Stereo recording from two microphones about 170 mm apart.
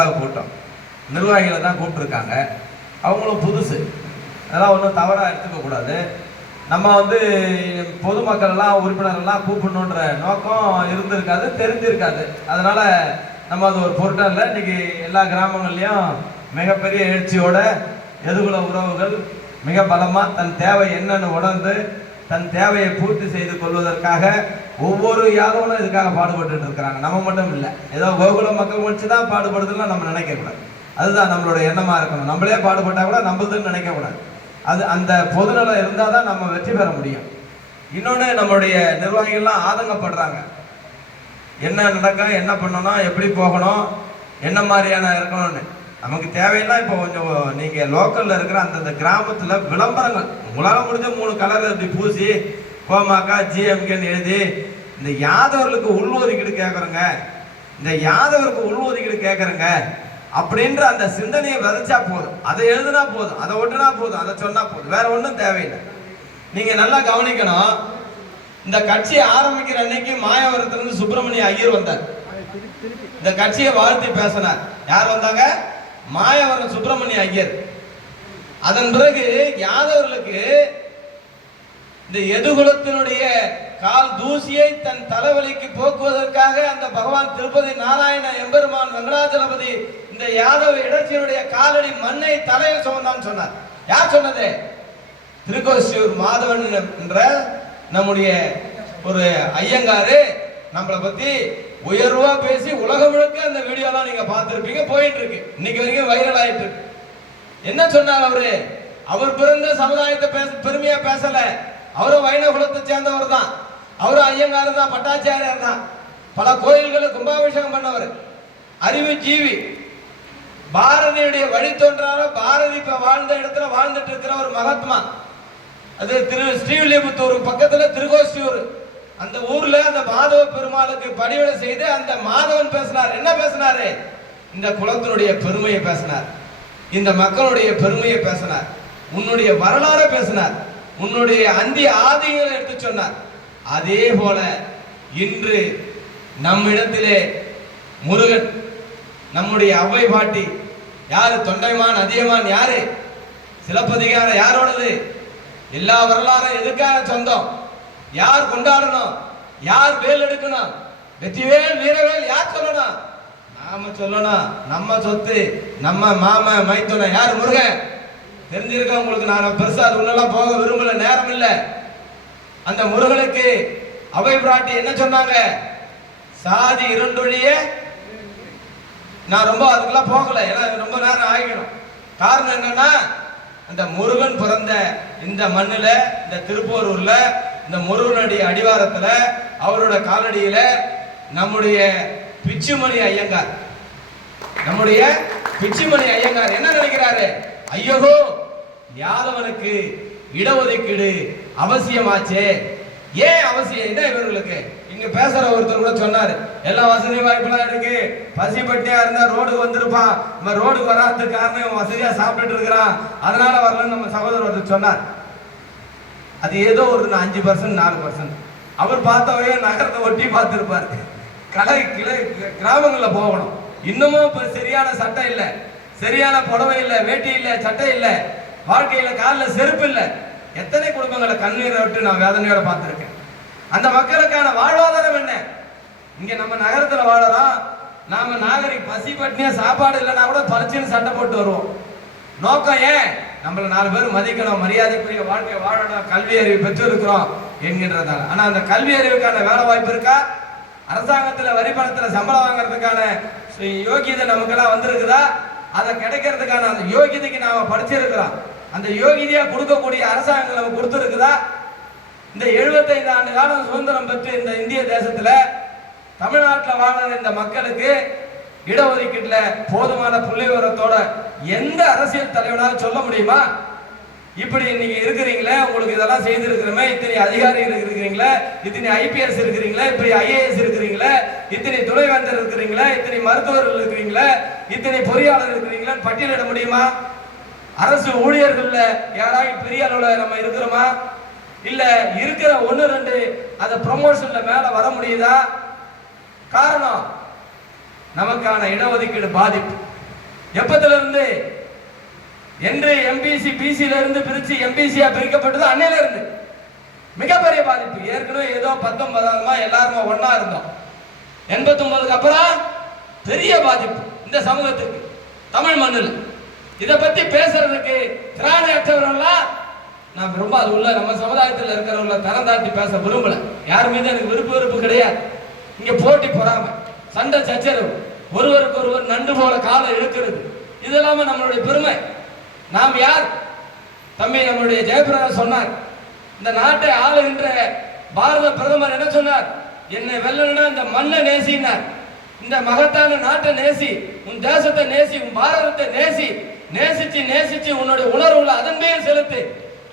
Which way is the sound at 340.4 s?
30° right (ahead or behind).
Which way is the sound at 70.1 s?
40° right (ahead or behind).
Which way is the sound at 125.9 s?
30° right (ahead or behind).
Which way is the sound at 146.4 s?
30° right (ahead or behind).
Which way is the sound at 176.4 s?
30° right (ahead or behind).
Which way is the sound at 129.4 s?
30° right (ahead or behind).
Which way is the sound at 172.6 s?
30° right (ahead or behind).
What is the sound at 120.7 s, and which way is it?
A man's voice, 30° right (ahead or behind).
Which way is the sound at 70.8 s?
35° right (ahead or behind).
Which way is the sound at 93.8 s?
30° right (ahead or behind).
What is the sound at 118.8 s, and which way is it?
A man's voice, 30° right (ahead or behind).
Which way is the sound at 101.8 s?
30° right (ahead or behind).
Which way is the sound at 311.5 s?
35° right (ahead or behind).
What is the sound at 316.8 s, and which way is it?
A man's voice, 35° right (ahead or behind).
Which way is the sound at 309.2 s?
30° right (ahead or behind).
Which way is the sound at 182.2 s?
30° right (ahead or behind).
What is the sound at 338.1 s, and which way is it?
A man's voice, 30° right (ahead or behind).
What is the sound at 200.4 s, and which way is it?
A man's voice, 30° right (ahead or behind).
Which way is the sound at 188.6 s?
30° right (ahead or behind).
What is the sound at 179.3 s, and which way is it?
A man's voice, 30° right (ahead or behind).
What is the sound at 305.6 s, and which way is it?
A man's voice, 40° right (ahead or behind).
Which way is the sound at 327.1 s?
30° right (ahead or behind).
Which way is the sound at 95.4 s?
30° right (ahead or behind).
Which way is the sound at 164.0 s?
30° right (ahead or behind).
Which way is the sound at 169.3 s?
30° right (ahead or behind).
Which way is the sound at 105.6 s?
30° right (ahead or behind).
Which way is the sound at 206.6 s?
35° right (ahead or behind).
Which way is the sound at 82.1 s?
30° right (ahead or behind).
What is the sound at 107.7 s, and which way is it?
Speech, 30° right (ahead or behind).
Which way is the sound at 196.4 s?
30° right (ahead or behind).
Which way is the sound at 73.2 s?
35° right (ahead or behind).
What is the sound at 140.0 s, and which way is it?
A man's voice, 30° right (ahead or behind).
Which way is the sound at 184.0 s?
30° right (ahead or behind).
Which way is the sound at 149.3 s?
35° right (ahead or behind).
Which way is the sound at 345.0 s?
30° right (ahead or behind).